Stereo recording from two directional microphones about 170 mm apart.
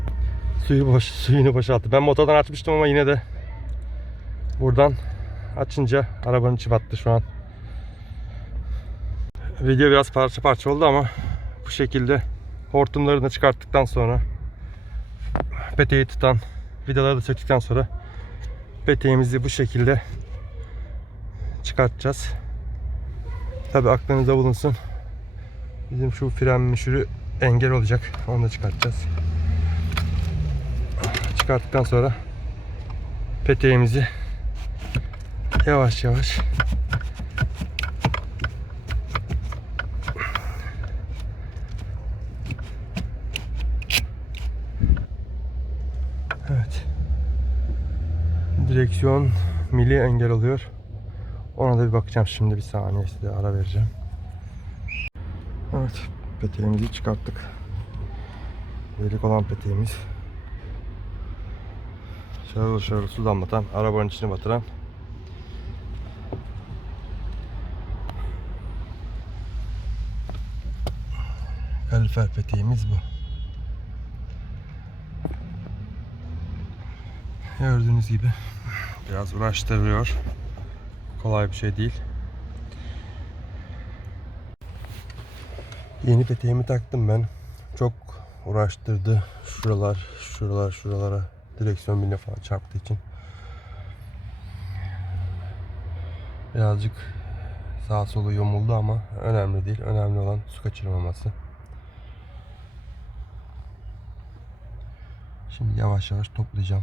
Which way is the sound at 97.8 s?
Centre (ahead or behind).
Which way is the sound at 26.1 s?
20° left (ahead or behind).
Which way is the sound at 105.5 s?
20° right (ahead or behind).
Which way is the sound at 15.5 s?
15° right (ahead or behind).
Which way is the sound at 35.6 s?
Centre (ahead or behind).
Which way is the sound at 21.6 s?
20° right (ahead or behind).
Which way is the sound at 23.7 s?
20° right (ahead or behind).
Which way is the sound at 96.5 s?
5° right (ahead or behind).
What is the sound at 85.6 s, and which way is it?
Speech, 20° left (ahead or behind).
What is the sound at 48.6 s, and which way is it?
Speech, 5° left (ahead or behind).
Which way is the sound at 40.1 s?
10° left (ahead or behind).